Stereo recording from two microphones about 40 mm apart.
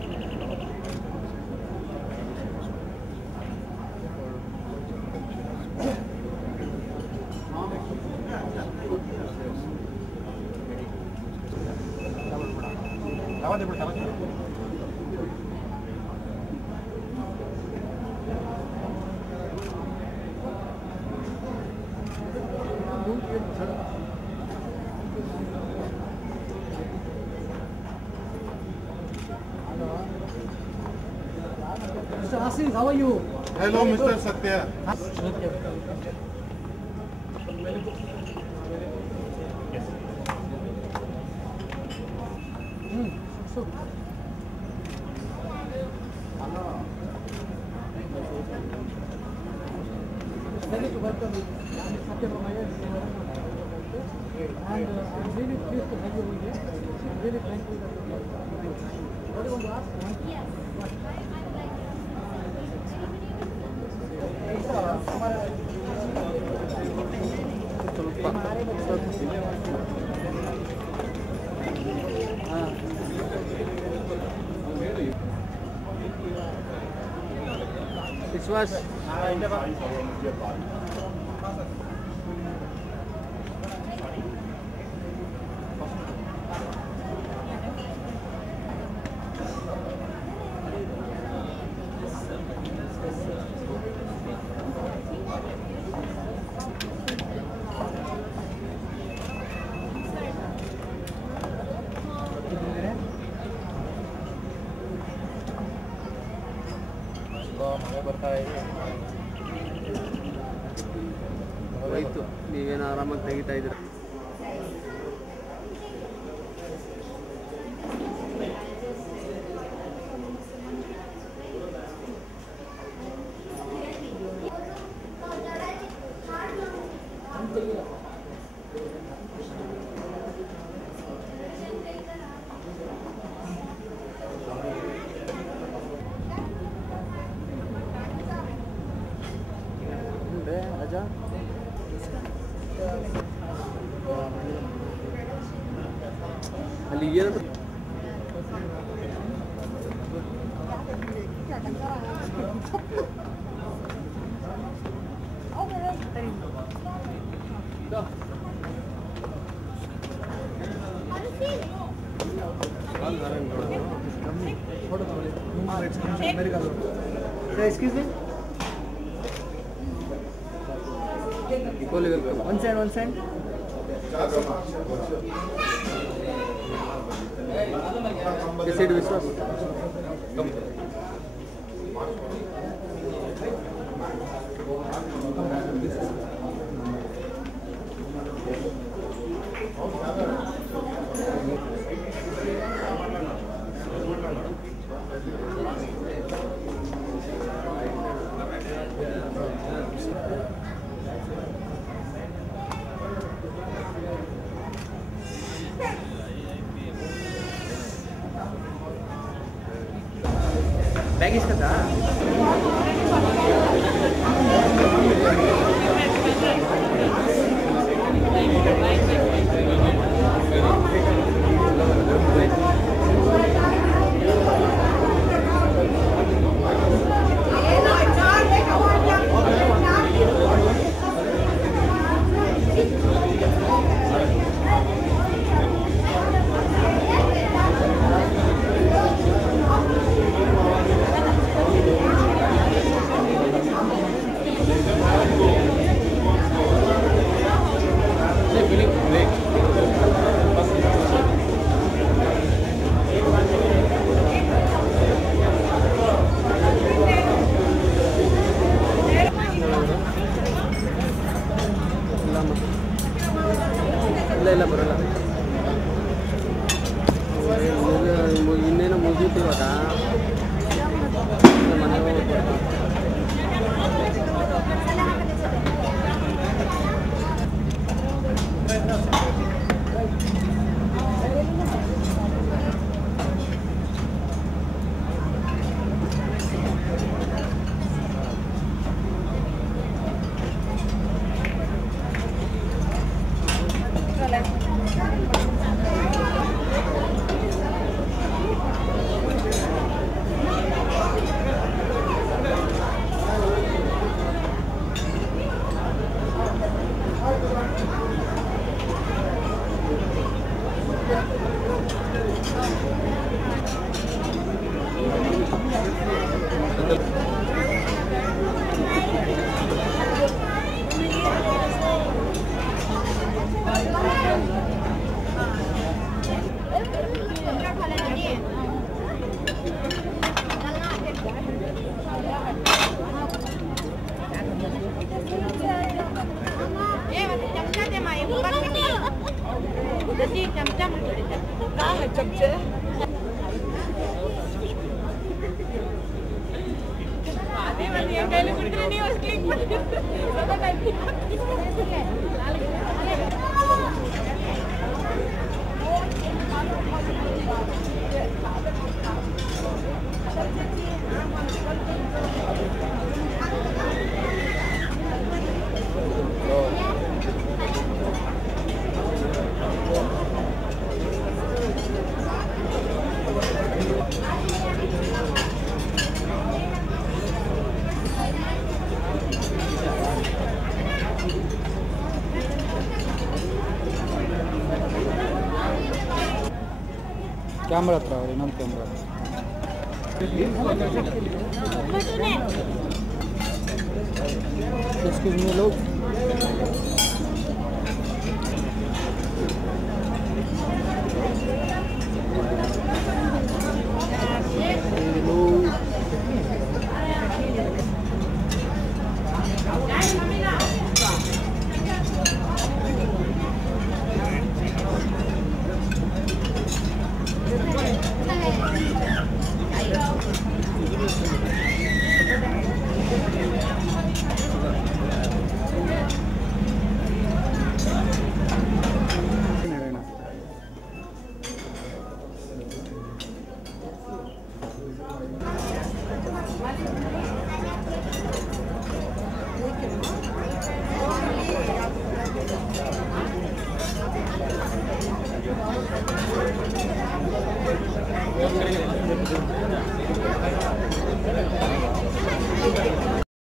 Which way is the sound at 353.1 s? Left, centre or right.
Centre.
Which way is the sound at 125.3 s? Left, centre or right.
Centre.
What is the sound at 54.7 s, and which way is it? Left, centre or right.
Speech, centre.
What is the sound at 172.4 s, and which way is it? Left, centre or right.
Speech, right.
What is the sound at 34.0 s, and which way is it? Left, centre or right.
A man's voice, right.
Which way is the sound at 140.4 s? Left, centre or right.
Centre.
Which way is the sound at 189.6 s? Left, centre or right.
Centre.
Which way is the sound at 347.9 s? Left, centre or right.
Centre.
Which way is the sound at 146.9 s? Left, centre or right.
Centre.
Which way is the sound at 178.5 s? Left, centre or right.
Centre.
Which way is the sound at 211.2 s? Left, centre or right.
Centre.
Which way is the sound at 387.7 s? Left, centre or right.
Centre.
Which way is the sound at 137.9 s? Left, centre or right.
Right.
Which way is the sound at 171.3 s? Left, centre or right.
Centre.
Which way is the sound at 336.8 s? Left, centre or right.
Centre.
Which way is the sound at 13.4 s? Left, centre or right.
Centre.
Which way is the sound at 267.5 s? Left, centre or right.
Centre.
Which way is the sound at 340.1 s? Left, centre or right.
Centre.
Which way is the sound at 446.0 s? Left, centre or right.
Right.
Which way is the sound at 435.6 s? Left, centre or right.
Centre.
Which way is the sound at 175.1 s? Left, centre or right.
Centre.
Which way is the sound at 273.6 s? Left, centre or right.
Centre.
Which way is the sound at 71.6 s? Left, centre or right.
Centre.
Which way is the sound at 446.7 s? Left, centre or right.
Centre.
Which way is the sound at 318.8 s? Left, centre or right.
Centre.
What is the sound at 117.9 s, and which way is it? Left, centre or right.
Train, centre.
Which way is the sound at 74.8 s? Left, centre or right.
Centre.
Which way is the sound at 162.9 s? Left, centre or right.
Centre.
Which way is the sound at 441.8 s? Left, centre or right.
Centre.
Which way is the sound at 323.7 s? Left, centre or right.
Centre.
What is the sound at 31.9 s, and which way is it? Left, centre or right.
Speech, centre.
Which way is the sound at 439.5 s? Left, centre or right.
Centre.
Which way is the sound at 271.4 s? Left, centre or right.
Centre.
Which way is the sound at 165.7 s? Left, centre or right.
Centre.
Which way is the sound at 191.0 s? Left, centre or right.
Centre.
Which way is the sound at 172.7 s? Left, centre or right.
Centre.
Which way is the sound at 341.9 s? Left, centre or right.
Centre.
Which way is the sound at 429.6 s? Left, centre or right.
Centre.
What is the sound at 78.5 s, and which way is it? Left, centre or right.
Speech, centre.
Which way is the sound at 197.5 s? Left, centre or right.
Centre.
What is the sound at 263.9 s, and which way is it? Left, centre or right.
Chatter, centre.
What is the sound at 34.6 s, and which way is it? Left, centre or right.
Speech, centre.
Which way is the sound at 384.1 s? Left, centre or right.
Centre.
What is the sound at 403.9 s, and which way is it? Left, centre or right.
Vehicle, centre.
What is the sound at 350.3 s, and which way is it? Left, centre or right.
Speech, right.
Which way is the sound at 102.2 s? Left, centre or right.
Centre.